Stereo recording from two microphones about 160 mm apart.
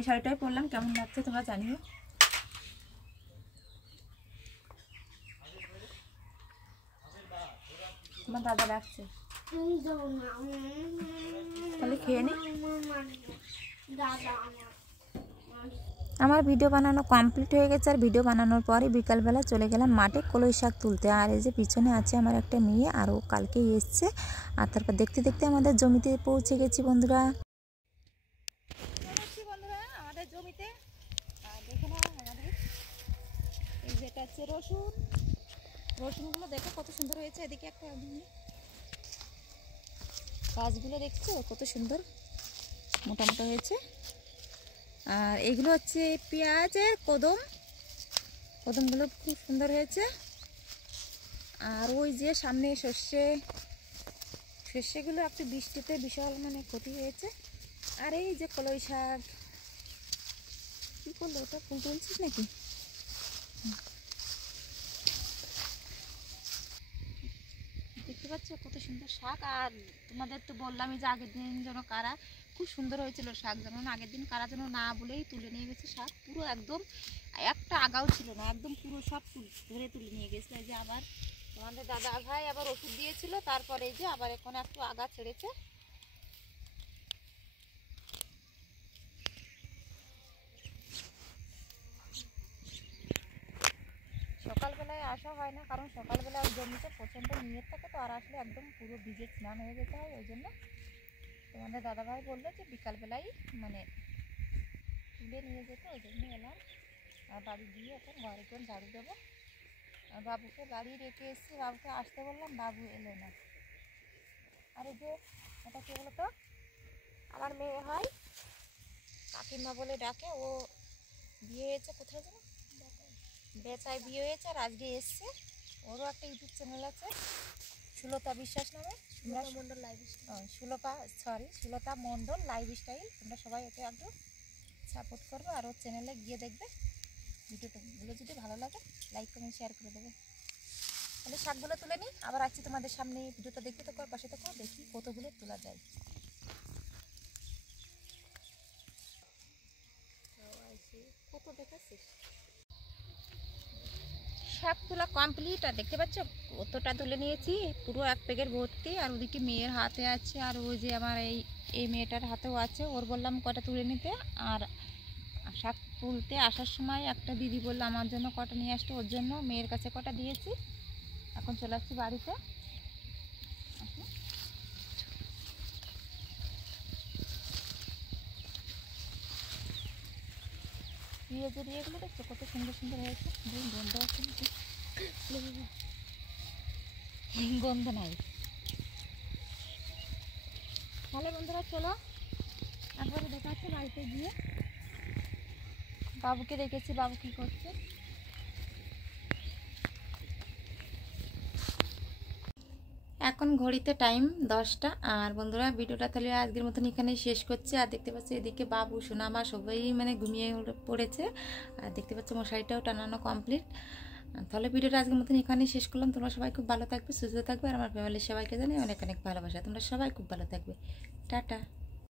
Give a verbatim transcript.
শাড়িটাই পরলাম, কেমন লাগছে তোমরা জানিও। তোমার দাদা রাখছে, তাহলে খেয়ে নি। আমার ভিডিও বানানো কমপ্লিট হয়ে গেছে। আর ভিডিও বানানোর পরে বিকালবেলা চলে গেলাম মাঠে কলই শাক তুলতে। আর এই যে পিছনে আছে আমার একটা মেয়ে, আর ও কালকেই এসছে। আর তারপর দেখতে দেখতে আমাদের জমিতে পৌঁছে গেছি বন্ধুরা। বন্ধুরা আমাদের জমিতে দেখে নাও, আমাদের এই যেটা হচ্ছে রসুন। রসুনগুলো দেখো কত সুন্দর হয়েছে। এদিকে একটা গাছগুলো দেখছো কত সুন্দর মোটা মোটা হয়েছে। আর এইগুলো হচ্ছে পেঁয়াজের কদম, কদমগুলো খুব সুন্দর হয়েছে। আর ওই যে সামনে সর্ষে, সর্ষেগুলো একটু বৃষ্টিতে বিশাল মানে ক্ষতি হয়েছে। আর এই যে কলই শাক, কী করলো ওটা, ফুল তুলছিস নাকি? দেখতে পাচ্ছ কত সুন্দর শাক। আর তোমাদের তো বললামই যে আগের দিন যেন কারা খুব সুন্দর হয়েছিল শাক, যেন আগের দিন কারা যেন না বলেই তুলে নিয়ে গেছে শাক। পুরো একদম একটা আগাও ছিল না, একদম পুরো সব ধরে তুলে নিয়ে গেছে। এই যে আবার আমাদের দাদা ভাই আবার ওষুধ দিয়েছিল, তারপরে এই যে আবার এখন একটু আগা ছেড়েছে। সকালবেলায় আসা হয় না, কারণ সকালবেলায় জমিতে প্রচণ্ড নিয়ে থাকে, তো আর আসলে একদম পুরো ভিজে স্নান হয়ে যেতে হয়। ওই জন্য তোমাদের দাদাভাই বললো যে বিকালবেলায় মানে তুলে নিয়ে যেতে, ওই জন্য এলাম। আর বাড়ি দিয়ে এখন ঘরে কোন ঝাড়ু দেবো। আর বাবুকে বাড়ি রেখে এসেছি, বাবুকে আসতে বললাম, বাবু এলো না। আর এই যে এটা কী বলতো, আমার মেয়ে হয় কাকিমা বলে ডাকে, ও বিয়ে হয়েছে কোথায় যেন বেচায় বিয়ে হয়েছে। আর আজকে এসছে, ওরও একটা ইউটিউব চ্যানেল আছে সুলতা বিশ্বাস নামে, Mondal life style, Sulata sorry Sulata Mondal life style. তোমরা সবাই ওকে একটু সাপোর্ট করবে, আর ওর চ্যানেলে গিয়ে দেখবে। ভিডিওটাগুলো যদি ভালো লাগে লাইক কমেন্ট শেয়ার করে দেবে। তাহলে শাকগুলো তুলে নিই, আবার আসছি তোমাদের সামনে। ভিডিওটা দেখতে থাকো, পাশে থাকো, দেখি কতগুলো তোলা যায়। কত দেখাচ্ছিস? শাক তোলা কমপ্লিট। আর দেখতে পাচ্ছ কতটা তুলে নিয়েছি, পুরো এক প্যাকেট ভর্তি। আর ওদিকে মেয়ের হাতে আছে, আর ওই যে আমার এই এই মেয়েটার হাতেও আছে। ওর বললাম কটা তুলে নিতে। আর শাক তুলতে আসার সময় একটা দিদি বললো আমার জন্য কটা নিয়ে আসতে, ওর জন্য মেয়ের কাছে কটা দিয়েছি। এখন চলে আসছি বাড়িতে। পেঁয়াজের ইয়েগুলো দেখছো কত সুন্দর সুন্দর হয়েছে। গন্ধ আছে নাকি? গন্ধ নাই। তাহলে বন্ধুরা চলো একবারে দেখাচ্ছে বাড়িতে গিয়ে। বাবুকে দেখেছি, বাবু কি করছে। এখন ঘড়িতে টাইম দশটা। আর বন্ধুরা ভিডিওটা তাহলে আজকের মতন এখানেই শেষ করছি। আর দেখতে পাচ্ছি এদিকে বাবু সোনামা সবাই মানে ঘুমিয়ে পড়েছে। আর দেখতে পাচ্ছি মশারিটাও টানানো কমপ্লিট। তাহলে ভিডিওটা আজকের মতন এখানেই শেষ করলাম। তোমরা সবাই খুব ভালো থাকবে, সুস্থ থাকবে। আর আমার ফ্যামিলির সবাইকে জানি অনেক অনেক ভালোবাসা। তোমরা সবাই খুব ভালো থাকবে। টাটা।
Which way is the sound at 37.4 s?
Centre (ahead or behind).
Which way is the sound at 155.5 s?
5° left (ahead or behind).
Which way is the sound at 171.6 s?
10° right (ahead or behind).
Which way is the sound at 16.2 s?
15° right (ahead or behind).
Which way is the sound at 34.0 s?
50° left (ahead or behind).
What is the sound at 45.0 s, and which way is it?
Speech, 75° left (ahead or behind).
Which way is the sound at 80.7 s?
50° left (ahead or behind).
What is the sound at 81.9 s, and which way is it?
Speech, 15° left (ahead or behind).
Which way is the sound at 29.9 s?
Centre (ahead or behind).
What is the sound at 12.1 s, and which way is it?
Speech, centre (ahead or behind).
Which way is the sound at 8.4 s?
5° right (ahead or behind).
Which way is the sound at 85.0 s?
10° left (ahead or behind).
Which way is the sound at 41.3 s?
65° left (ahead or behind).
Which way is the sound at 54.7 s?
65° left (ahead or behind).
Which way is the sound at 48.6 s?
90° left.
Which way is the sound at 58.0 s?
60° left (ahead or behind).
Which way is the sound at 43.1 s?
70° left (ahead or behind).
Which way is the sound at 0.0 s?
Centre (ahead or behind).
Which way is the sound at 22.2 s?
20° right (ahead or behind).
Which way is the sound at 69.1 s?
Centre (ahead or behind).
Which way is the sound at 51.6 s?
90° left.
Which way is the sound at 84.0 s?
30° left (ahead or behind).